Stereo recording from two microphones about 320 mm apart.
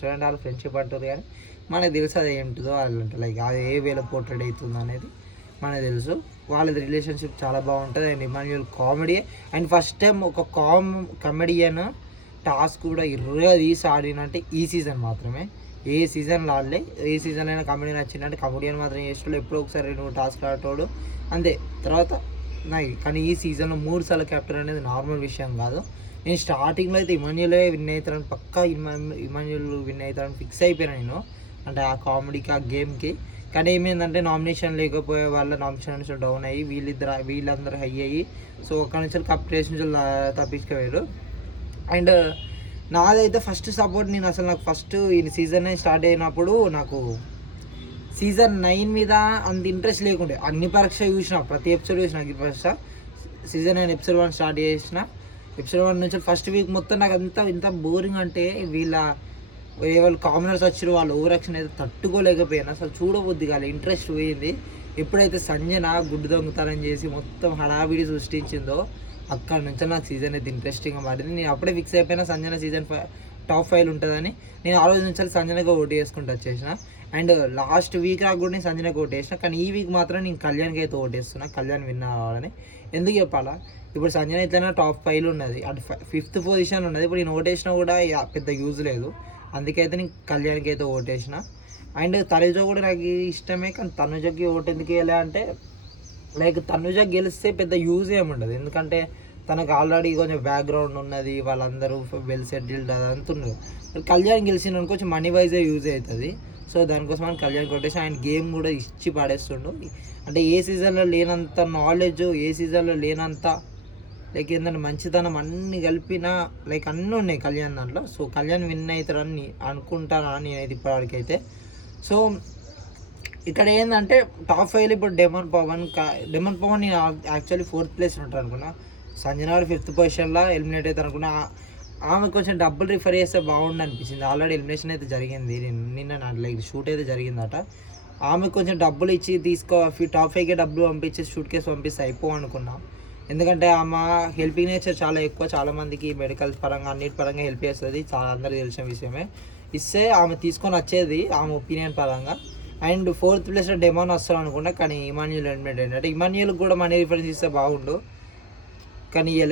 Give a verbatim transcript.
చూడండి వాళ్ళు ఫ్రెండ్షిప్ అంటారు కానీ మనకు తెలుసు అది ఏంటిదో వాళ్ళు ఉంటారు లైక్ అది ఏ వేలో పోర్ట్రేట్ అవుతుంది అనేది మనకు తెలుసు. వాళ్ళది రిలేషన్షిప్ చాలా బాగుంటుంది. And Emmanuel comedy and first time ఒక కామ్ కమెడియన్ టాస్క్ కూడా ఇర్రగా తీసి ఆడినంటే ఈ సీజన్ మాత్రమే. ఏ సీజన్లో ఆడలే, ఏ సీజన్ అయినా కమెడీ నచ్చిందంటే కమెడియన్ మాత్రం చేసేవాళ్ళు. ఎప్పుడో ఒకసారి నువ్వు టాస్క్ ఆడేటోడు అంతే. తర్వాత నాకు కానీ ఈ సీజన్లో మూడు సార్లు క్యాప్టెన్ అనేది నార్మల్ విషయం కాదు. నేను స్టార్టింగ్లో అయితే ఇమాన్యుయలే విన్ అవుతారని పక్కా ఇమా ఇమాన్యుయల్ విన్ అవుతారని ఫిక్స్ అయిపోయాను నేను, అంటే ఆ కామెడీకి ఆ గేమ్కి. కానీ ఏమైందంటే నామినేషన్ లేకపోయే వాళ్ళ నామినేషన్ డౌన్ అయ్యి వీళ్ళిద్దరు వీళ్ళందరూ హై అయ్యి సో ఒక నుంచి కప్ రేస్ నుంచి తప్పించుకోలేరు. అండ్ నాదైతే ఫస్ట్ సపోర్ట్ నేను అసలు నాకు ఫస్ట్ ఈ సీజన్ స్టార్ట్ అయినప్పుడు నాకు సీజన్ నైన్ మీద అంత ఇంట్రెస్ట్ లేకుండే. అగ్ని పరీక్ష చూసిన, ప్రతి ఎపిసోడ్ చూసిన అగ్ని పరీక్ష. Season nine episode one start చేసిన. ఎపిసోడ్ వన్ నుంచి ఫస్ట్ వీక్ మొత్తం నాకు అంతా ఇంత బోరింగ్ అంటే వీళ్ళ వాళ్ళు కామనర్స్ వచ్చారు వాళ్ళు ఓవర్ యాక్షన్ అయితే తట్టుకోలేకపోయాను. అసలు చూడబుద్ది కాలే, ఇంట్రెస్ట్ పోయింది. ఎప్పుడైతే సంజన గుడ్డు దొంగతనం చేసి మొత్తం హడావిడి సృష్టించిందో అక్కడ నుంచి నాకు సీజన్ అయితే ఇంట్రెస్టింగ్గా మారింది. నేను అప్పుడే ఫిక్స్ అయిపోయినా Sanjana season five top five ఉంటుందని. నేను ఆ రోజు నుంచి సంజనగా ఓటు వేసుకుంటూ వచ్చేసిన. అండ్ లాస్ట్ వీక్ రాక కూడా నేను సంజనకి ఓటు వేసిన. కానీ ఈ వీక్ మాత్రం నేను కళ్యాణ్కి అయితే ఓటు వేస్తున్నా, కళ్యాణ్ విన్ అవ్వాలని. ఎందుకు చెప్పాలా, ఇప్పుడు సంజన ఇట్లైనా టాప్ ఫైవ్లో ఉన్నది, అటు ఫిఫ్త్ పొజిషన్ ఉన్నది. ఇప్పుడు నేను ఓటు వేసినా కూడా పెద్ద యూజ్ లేదు, అందుకైతే నేను కళ్యాణ్కి అయితే ఓటు వేసిన. అండ్ తనుజ కూడా నాకు ఇష్టమే, కానీ తనుజకి ఓటు ఎందుకు వేయాలి అంటే లైక్ తనుజ గెలిస్తే పెద్ద యూజ్ ఏముండదు. ఎందుకంటే తనకు ఆల్రెడీ కొంచెం బ్యాక్గ్రౌండ్ ఉన్నది, వాళ్ళందరూ వెల్ సెటిల్డ్ అదంతా ఉన్నారు. కళ్యాణ్ గెలిచిన కొంచెం మనీ వైజే యూజ్ అవుతుంది. సో దానికోసం అని కళ్యాణ్ కొట్టేసి ఆయన గేమ్ కూడా ఇచ్చి పాడేస్తుండు. అంటే ఏ సీజన్లో లేనంత నాలెడ్జ్, ఏ సీజన్లో లేనంత లైక్ ఏంటంటే మంచితనం అన్నీ కలిపిన లైక్ అన్నీ ఉన్నాయి కళ్యాణ్ దాంట్లో. సో కళ్యాణ్ విన్ అవుతారని అనుకుంటానా నేనైతే ఇప్పటివరకు అయితే. సో ఇక్కడ ఏంటంటే టాప్ ఫైవ్లో ఇప్పుడు డెమన్ పవన్ డెమన్ పవన్ నేను యాక్చువల్లీ ఫోర్త్ ప్లేస్ ఉంటాను అనుకున్నా. సంజన ఫిఫ్త్ పొజిషన్లో ఎలిమినేట్ అవుతాను అనుకున్నా. ఆమె కొంచెం డబ్బులు రిఫర్ చేస్తే బాగుండు అనిపించింది. ఆల్రెడీ ఎలిమినేషన్ అయితే జరిగింది నిన్న, నాకు లైక్ షూట్ అయితే జరిగిందట. ఆమె కొంచెం డబ్బులు ఇచ్చి తీసుకో టాప్ ఫైవ్కే డబ్బులు పంపించి షూట్ కేసు పంపిస్తే అయిపో అనుకున్నాం. ఎందుకంటే ఆమె హెల్పింగ్ నేచర్ చాలా ఎక్కువ, చాలామందికి మెడికల్ పరంగా అన్నిటి పరంగా హెల్ప్ చేస్తుంది, చాలా అందరికీ తెలిసిన విషయమే. ఇస్తే ఆమె తీసుకొని వచ్చేది ఆమె ఒపీనియన్ పరంగా. అండ్ ఫోర్త్ ప్లేస్లో డెమాన్ వస్తాను అనుకుంటా, కానీ ఇమాన్యుయల్ ఎలిమినేట్ అయ్యింది. అంటే ఇమాన్యుయల్కి కూడా మనీ రిఫరెన్స్ ఇస్తే బాగుండు, కానీ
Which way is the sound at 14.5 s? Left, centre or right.
Centre.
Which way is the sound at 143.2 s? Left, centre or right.
Centre.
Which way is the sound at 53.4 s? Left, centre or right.
Centre.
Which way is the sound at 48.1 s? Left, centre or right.
Centre.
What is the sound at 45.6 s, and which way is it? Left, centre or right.
Speech, centre.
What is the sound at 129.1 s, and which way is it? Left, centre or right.
Speech, centre.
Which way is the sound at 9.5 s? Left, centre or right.
Centre.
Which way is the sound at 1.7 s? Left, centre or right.
Centre.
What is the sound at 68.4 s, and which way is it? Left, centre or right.
Speech, centre.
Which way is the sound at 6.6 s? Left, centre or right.
Centre.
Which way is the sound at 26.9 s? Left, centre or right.
Centre.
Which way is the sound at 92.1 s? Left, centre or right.
Centre.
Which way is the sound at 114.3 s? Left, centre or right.
Centre.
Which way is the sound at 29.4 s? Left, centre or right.
Centre.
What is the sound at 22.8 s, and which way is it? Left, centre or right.
Speech, centre.